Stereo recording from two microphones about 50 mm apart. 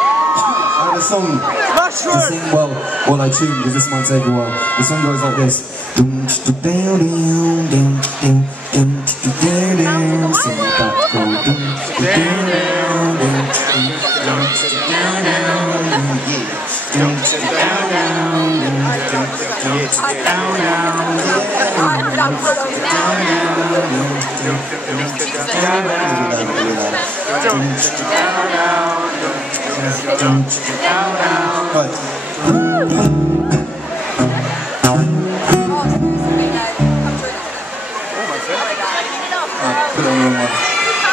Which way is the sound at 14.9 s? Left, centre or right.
Right.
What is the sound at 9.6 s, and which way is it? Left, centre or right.
Speech, right.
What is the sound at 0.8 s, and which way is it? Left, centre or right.
A man's voice, right.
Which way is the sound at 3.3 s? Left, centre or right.
Left.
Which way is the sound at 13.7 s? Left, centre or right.
Right.